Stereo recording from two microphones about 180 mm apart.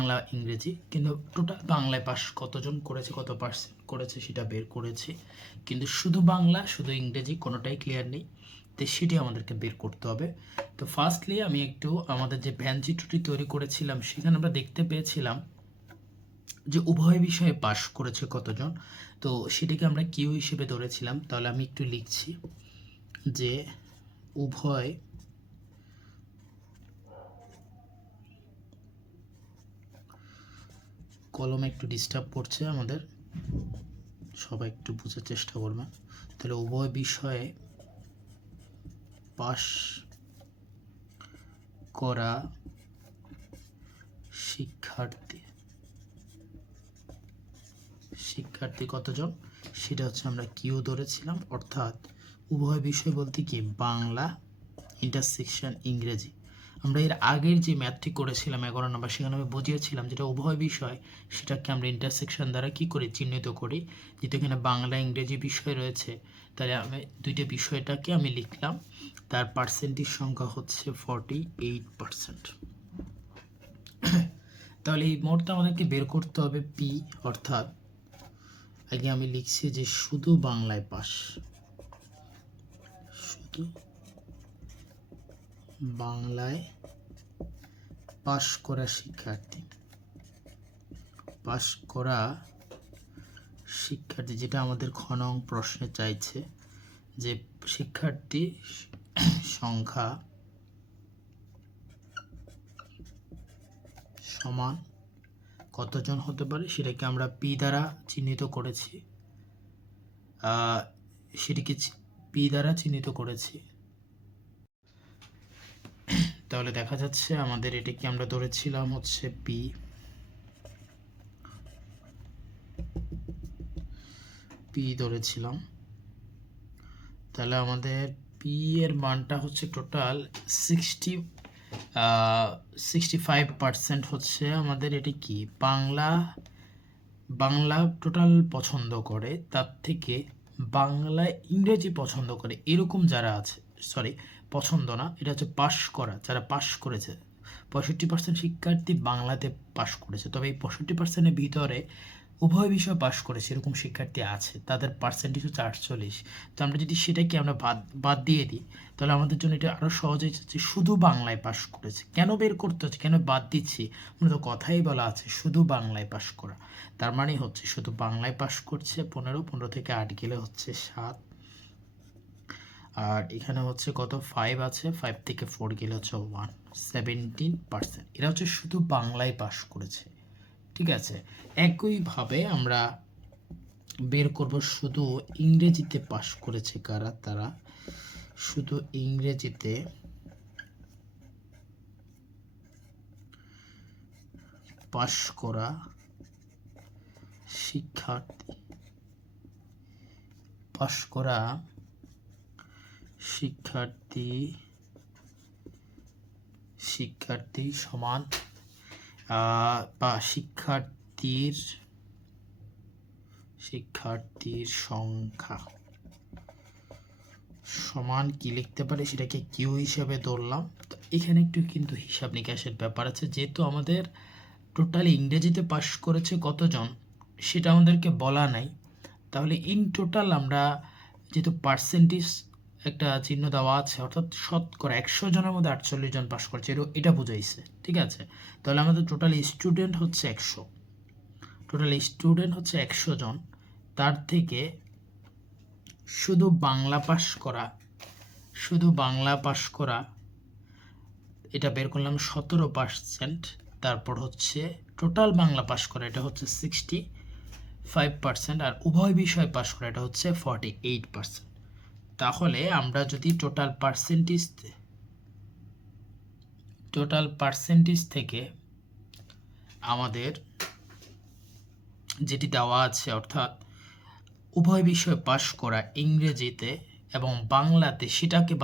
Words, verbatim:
বাংলা ইংরেজি, কিন্তু টোটাল বাংলায় পাস কতজন করেছে, কত পার্সেন্ট করেছে সেটা বের করেছি, কিন্তু শুধু বাংলা শুধু ইংরেজি কোনোটাই ক্লিয়ার নেই, তো সেটি আমাদেরকে বের করতে হবে। তো ফার্স্টলি আমি একটু আমাদের যে ভ্যানজি টুটি তৈরি করেছিলাম সেখানে আমরা দেখতে পেয়েছিলাম যে উভয় বিষয়ে পাস করেছে কতজন, তো সেটিকে আমরা কিউ হিসেবে ধরেছিলাম। তাহলে আমি একটু লিখছি যে উভয় কলমে একটু ডিস্টার্ব করছে আমাদের, সবাই একটু বোঝার চেষ্টা করবে। তাহলে উভয় বিষয়ে পাস করা শিক্ষার্থী শিক্ষার্থী কতজন সেটা হচ্ছে আমরা কিউ ধরেছিলাম, অর্থাৎ উভয় বিষয় বলতে কি বাংলা ইন্টারসেকশন ইংরেজি। আমরা এর আগের যে ম্যাথটি করেছিলাম এগারো নম্বর, সেখানে আমি বুঝিয়েছিলাম যেটা উভয় বিষয় সেটাকে আমরা ইন্টারসেকশন দ্বারা কি করি চিহ্নিত করি, যেহেতু এখানে বাংলা ইংরেজি বিষয় রয়েছে তাহলে আমি দুইটা বিষয়টাকে আমি লিখলাম, তার পার্সেন্টেজ সংখ্যা হচ্ছে ফর্টি এইট পার্সেন্ট। তাহলে এই মোটটা আমাদেরকে বের করতে হবে পি, অর্থাৎ আগে আমি লিখছি যে শুধু বাংলায় পাস, শুধু বাংলায় পাস করা শিক্ষার্থী পাস করা শিক্ষার্থী যেটা আমাদের খ নং প্রশ্নে চাইছে, যে শিক্ষার্থী সংখ্যা সমান কতজন হতে পারে সেটাকে আমরা পি দ্বারা চিহ্নিত করেছি, সেটিকে পি দ্বারা চিহ্নিত করেছি। তাহলে দেখা যাচ্ছে আমাদের এটাকে আমরা ধরেছিলাম হচ্ছে পি, পি ধরেছিলাম। তাহলে আমাদের পি এর মানটা হচ্ছে total sixty sixty five percent হচ্ছে আমাদের এটি কি বাংলা বাংলা টোটাল পছন্দ করে, তার থেকে বাংলা ইংরেজি পছন্দ করে এরকম যারা আছে, সরি পছন্দ না, এটা হচ্ছে পাস করা, যারা পাস করেছে পঁয়ষট্টি পার্সেন্ট শিক্ষার্থী বাংলাতে পাস করেছে, তবে এই পঁয়ষট্টি পার্সেন্টের ভিতরে উভয় বিষয় পাস করেছে এরকম শিক্ষার্থী আছে, তাদের পার্সেন্টেজ হচ্ছে আটচল্লিশ। তো আমরা যদি সেটাকে আমরা বাদ বাদ দিয়ে দিই তাহলে আমাদের জন্য এটা আরও সহজ হচ্ছে শুধু বাংলায় পাস করেছে। কেন বের করতে হচ্ছে, কেন বাদ দিচ্ছি, আমরা তো কথাই বলা আছে শুধু বাংলায় পাস করা, তার মানে হচ্ছে শুধু বাংলায় পাস করছে পনেরো, পনেরো থেকে আট গেলে হচ্ছে সাত, আর এখানে হচ্ছে কত ফাইভ আছে, ফাইভ থেকে ফোর গেলে হচ্ছে ওয়ান, সেভেন্টিন পার্সেন্ট এরা হচ্ছে শুধু বাংলায় পাস করেছে। ঠিক আছে, একইভাবে আমরা বের করব শুধু ইংরেজিতে পাস করেছে কারা, তারা শুধু ইংরেজিতে পাস করা শিক্ষার্থী পাস করা শিক্ষার্থী শিক্ষার্থী সমান বা শিক্ষার্থীর শিক্ষার্থীর সংখ্যা সমান কি লিখতে পারে সেটাকে কিউ হিসাবে ধরলাম। তো এখানে একটু কিন্তু হিসাব নিকাশের ব্যাপার আছে, যেহেতু আমাদের টোটাল ইংরেজিতে পাস করেছে কতজন সেটা আমাদেরকে বলা নাই, তাহলে ইন টোটাল আমরা যেহেতু পার্সেন্টেজ একটা চিহ্ন দেওয়া আছে, অর্থাৎ শতকরা একশো জনের মধ্যে আটচল্লিশ জন পাস করছে এটা বুঝাইছে। ঠিক আছে, তাহলে আমাদের টোটাল স্টুডেন্ট হচ্ছে একশো, টোটাল স্টুডেন্ট হচ্ছে একশো জন, তার থেকে শুধু বাংলা পাস করা শুধু বাংলা পাস করা এটা বের করলাম সতেরো পার্সেন্ট, তারপর হচ্ছে টোটাল বাংলা পাস করা এটা হচ্ছে সিক্সটি ফাইভ পার্সেন্ট, আর উভয় বিষয় পাস করা এটা হচ্ছে ফর্টি এইট পার্সেন্ট। তাহলে আমরা যদি টোটাল পার্সেন্টেজ টোটাল পার্সেন্টেজ থেকে আমাদের যেটি দেওয়া আছে, অর্থাৎ উভয় বিষয় পাস করা ইংরেজিতে এবং বাংলাতে, সেটাকে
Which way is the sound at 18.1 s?
15° right (ahead or behind).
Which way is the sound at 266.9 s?
5° right (ahead or behind).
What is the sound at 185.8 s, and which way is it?
Speech, 25° right (ahead or behind).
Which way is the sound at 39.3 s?
20° right (ahead or behind).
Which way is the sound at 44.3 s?
15° right (ahead or behind).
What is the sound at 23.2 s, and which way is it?
Speech, 20° right (ahead or behind).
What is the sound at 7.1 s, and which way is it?
Speech, 10° left (ahead or behind).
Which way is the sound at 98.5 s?
25° right (ahead or behind).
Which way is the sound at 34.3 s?
20° right (ahead or behind).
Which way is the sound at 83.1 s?
25° right (ahead or behind).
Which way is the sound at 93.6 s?
15° right (ahead or behind).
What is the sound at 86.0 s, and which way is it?
Speech, 25° right (ahead or behind).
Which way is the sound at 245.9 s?
20° right (ahead or behind).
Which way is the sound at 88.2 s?
20° right (ahead or behind).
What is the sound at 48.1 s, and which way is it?
Speech, 10° right (ahead or behind).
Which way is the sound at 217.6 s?
20° right (ahead or behind).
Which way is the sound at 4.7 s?
Centre (ahead or behind).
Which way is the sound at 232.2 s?
5° right (ahead or behind).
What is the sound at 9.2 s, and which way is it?
Speech, 10° right (ahead or behind).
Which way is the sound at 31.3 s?
25° right (ahead or behind).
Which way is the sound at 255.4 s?
5° right (ahead or behind).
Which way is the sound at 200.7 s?
20° right (ahead or behind).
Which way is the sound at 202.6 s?
10° right (ahead or behind).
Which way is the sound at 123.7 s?
25° right (ahead or behind).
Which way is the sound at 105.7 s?
15° right (ahead or behind).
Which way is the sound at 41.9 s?
15° right (ahead or behind).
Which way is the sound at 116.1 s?
Centre (ahead or behind).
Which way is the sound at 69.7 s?
10° right (ahead or behind).